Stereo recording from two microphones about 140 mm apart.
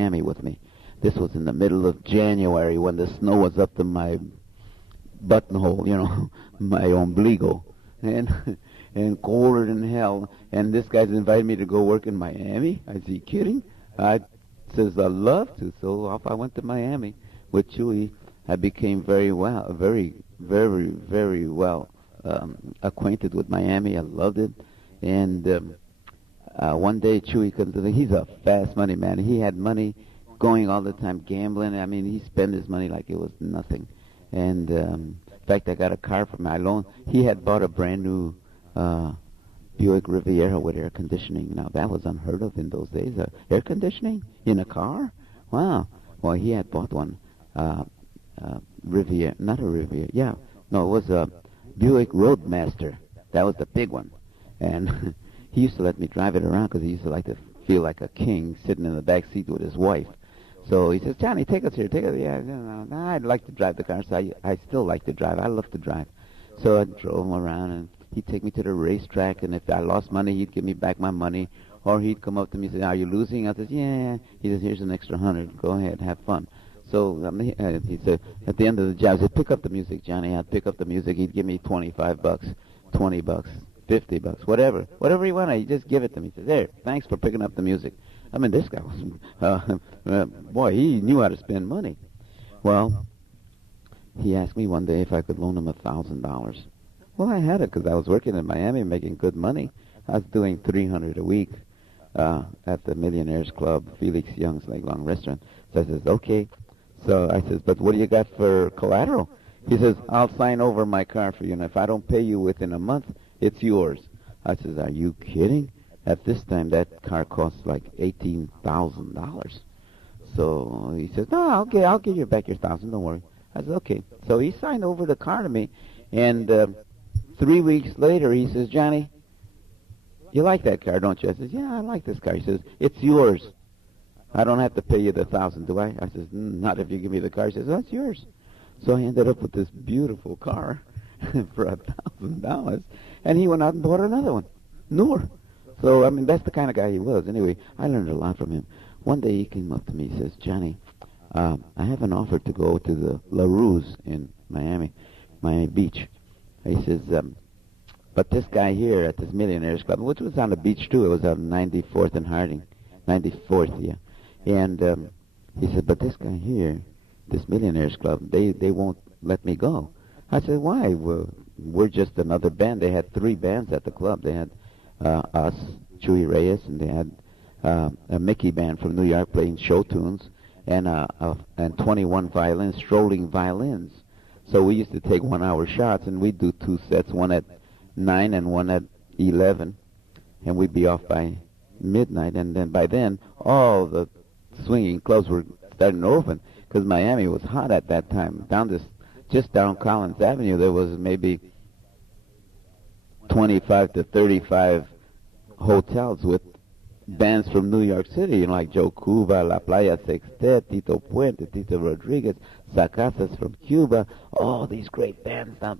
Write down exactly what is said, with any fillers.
Miami with me. This was in the middle of January when the snow was up to my buttonhole, you know, my ombligo, and and colder than hell. And this guy's invited me to go work in Miami. I said, "You kidding?" I says, "I'd love to." So off I went to Miami with Chewy. I became very well, very, very, very well um, acquainted with Miami. I loved it. And um, uh, one day Chewy comes to me. He's a fast money man. He had money going all the time, gambling. I mean, he spent his money like it was nothing. And um, in fact, I got a car from my loan. He had bought a brand new uh, Buick Riviera with air conditioning. Now, that was unheard of in those days. Uh, air conditioning in a car? Wow. Well, he had bought one. Uh, uh, Riviera, not a Riviera. Yeah. No, it was a Buick Roadmaster. That was the big one. And he used to let me drive it around because he used to like to feel like a king sitting in the back seat with his wife. So he says, "Johnny, take us here, take us." Yeah, no, no, I'd like to drive the car, so I, I still like to drive. I love to drive. So I drove him around, and he'd take me to the racetrack, and if I lost money, he'd give me back my money. Or he'd come up to me and say, "Are you losing?" I said, "Yeah." He says, "Here's an extra hundred. Go ahead, have fun." So um, he, uh, he said, at the end of the job, he said, "Pick up the music, Johnny." I'd pick up the music. He'd give me twenty-five bucks, twenty bucks, fifty bucks, whatever. Whatever he wanted, he'd just give it to me. He said, "There, thanks for picking up the music." I mean, this guy was, uh, uh, boy, he knew how to spend money. Well, he asked me one day if I could loan him a thousand dollars. Well, I had it because I was working in Miami making good money. I was doing three hundred a week uh, at the Millionaires Club, Felix Young's Lake Long Restaurant. So I says, "Okay." So I says, "But what do you got for collateral?" He says, "I'll sign over my car for you, and if I don't pay you within a month, it's yours." I says, "Are you kidding?" At this time, that car cost like eighteen thousand dollars. So he says, "No, I'll get, I'll give you back your thousand. Don't worry." I said, "Okay." So he signed over the car to me, and uh, three weeks later, he says, "Johnny, you like that car, don't you?" I says, "Yeah, I like this car." He says, "It's yours. I don't have to pay you the thousand, do I?" I says, "Not if you give me the car." He says, "That's yours." So I ended up with this beautiful car for a thousand dollars, and he went out and bought another one, newer. So, I mean, that's the kind of guy he was. Anyway, I learned a lot from him. One day he came up to me and says, "Johnny, uh, I have an offer to go to the La Ruse in Miami, Miami Beach." He says, um, "But this guy here at this Millionaires Club," which was on the beach too, it was on ninety-fourth and Harding, ninety-fourth, yeah. And um, he said, "But this guy here, this Millionaires Club, they, they won't let me go." I said, "Why? We're, we're just another band." They had three bands at the club. They had Uh, us, Chewy Reyes, and they had uh, a Mickey band from New York playing show tunes, and uh, uh, and twenty-one violins, strolling violins. So we used to take one-hour shots, and we'd do two sets, one at nine and one at eleven, and we'd be off by midnight. And then by then, all the swinging clubs were starting to open because Miami was hot at that time. Down this, just down Collins Avenue, there was maybe twenty-five to thirty-five hotels with bands from New York City, you know, like Joe Cuba, La Playa Sextet, Tito Puente, Tito Rodriguez, Sacasas from Cuba, all these great bands down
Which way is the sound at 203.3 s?
35° right (ahead or behind).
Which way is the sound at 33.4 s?
30° right (ahead or behind).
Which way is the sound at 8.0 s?
30° right (ahead or behind).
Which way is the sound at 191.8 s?
30° right (ahead or behind).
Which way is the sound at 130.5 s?
35° right (ahead or behind).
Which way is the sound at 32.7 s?
50° right (ahead or behind).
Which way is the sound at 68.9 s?
40° right (ahead or behind).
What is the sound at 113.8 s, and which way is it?
Speech, 35° right (ahead or behind).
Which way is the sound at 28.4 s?
55° right (ahead or behind).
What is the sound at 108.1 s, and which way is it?
Speech, 50° right (ahead or behind).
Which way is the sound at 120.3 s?
30° right (ahead or behind).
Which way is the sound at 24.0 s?
35° right (ahead or behind).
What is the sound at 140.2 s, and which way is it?
Speech, 45° right (ahead or behind).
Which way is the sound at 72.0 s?
30° right (ahead or behind).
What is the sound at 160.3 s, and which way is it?
Speech, 55° right (ahead or behind).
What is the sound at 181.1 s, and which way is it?
Speech, 35° right (ahead or behind).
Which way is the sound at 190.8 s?
50° right (ahead or behind).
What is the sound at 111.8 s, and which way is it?
Speech, 30° right (ahead or behind).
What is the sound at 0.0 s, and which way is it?
Speech, 30° right (ahead or behind).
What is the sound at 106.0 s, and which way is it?
Speech, 55° right (ahead or behind).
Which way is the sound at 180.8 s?
50° right (ahead or behind).